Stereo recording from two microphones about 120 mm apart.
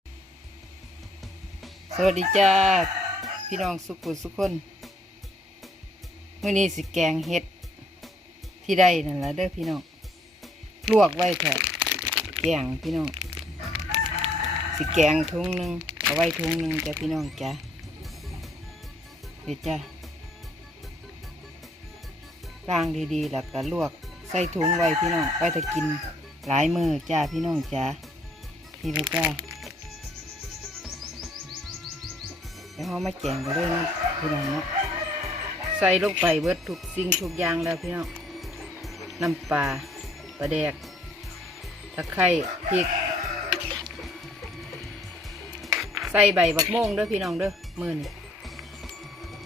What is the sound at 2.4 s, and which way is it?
A woman's voice, centre (ahead or behind).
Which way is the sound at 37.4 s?
25° right (ahead or behind).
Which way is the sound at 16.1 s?
Centre (ahead or behind).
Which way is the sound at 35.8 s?
5° right (ahead or behind).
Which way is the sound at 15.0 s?
90° right.